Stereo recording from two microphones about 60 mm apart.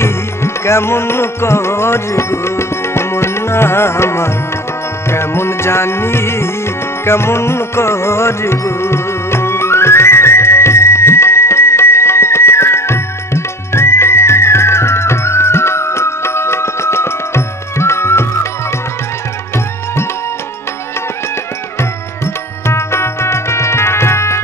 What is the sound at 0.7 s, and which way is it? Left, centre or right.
Music, left.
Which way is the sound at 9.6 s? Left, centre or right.
Left.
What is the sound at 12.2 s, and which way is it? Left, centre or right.
Music, left.